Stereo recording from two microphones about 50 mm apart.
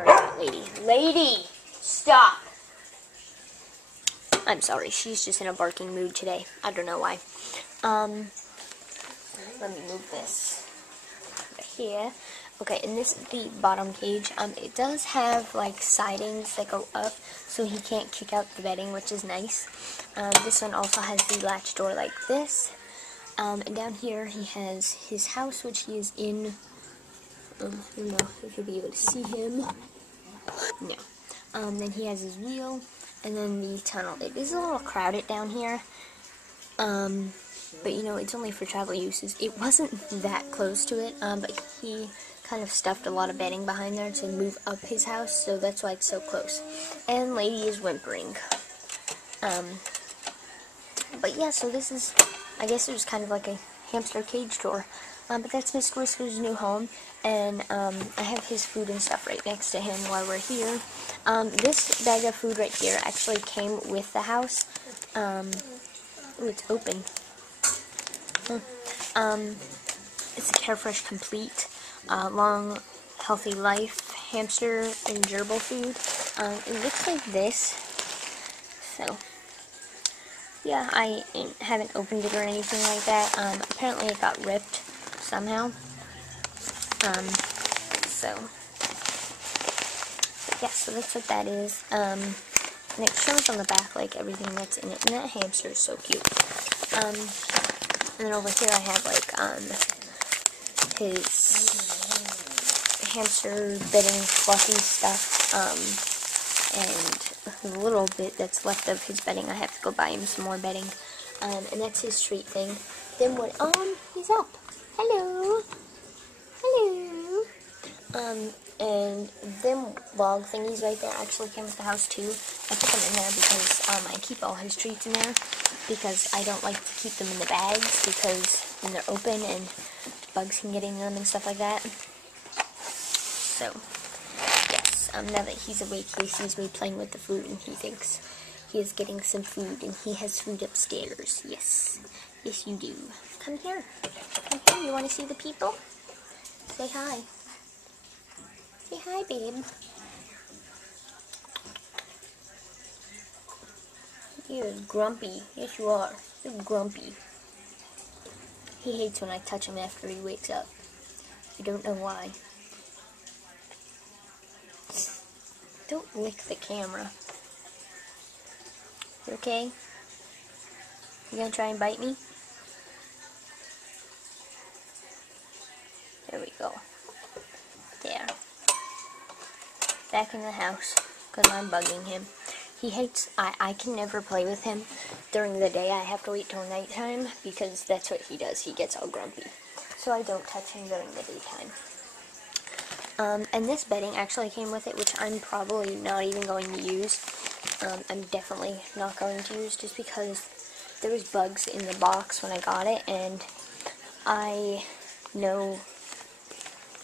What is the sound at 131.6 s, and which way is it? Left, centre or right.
Speech, centre.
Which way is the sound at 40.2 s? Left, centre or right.
Centre.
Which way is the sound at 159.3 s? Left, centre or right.
Left.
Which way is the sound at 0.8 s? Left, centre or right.
Left.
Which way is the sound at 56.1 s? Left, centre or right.
Left.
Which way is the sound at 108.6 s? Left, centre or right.
Centre.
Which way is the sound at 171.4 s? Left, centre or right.
Centre.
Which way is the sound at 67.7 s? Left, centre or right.
Centre.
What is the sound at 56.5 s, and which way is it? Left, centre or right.
Speech, left.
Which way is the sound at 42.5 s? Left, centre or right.
Centre.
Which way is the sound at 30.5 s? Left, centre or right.
Left.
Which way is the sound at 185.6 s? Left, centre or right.
Left.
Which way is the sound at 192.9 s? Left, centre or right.
Centre.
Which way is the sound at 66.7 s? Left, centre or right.
Centre.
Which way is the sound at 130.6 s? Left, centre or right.
Centre.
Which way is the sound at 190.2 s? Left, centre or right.
Left.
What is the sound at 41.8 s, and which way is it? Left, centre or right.
Speech, left.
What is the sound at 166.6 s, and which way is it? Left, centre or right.
Speech, centre.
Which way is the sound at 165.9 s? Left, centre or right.
Centre.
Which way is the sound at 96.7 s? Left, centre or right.
Centre.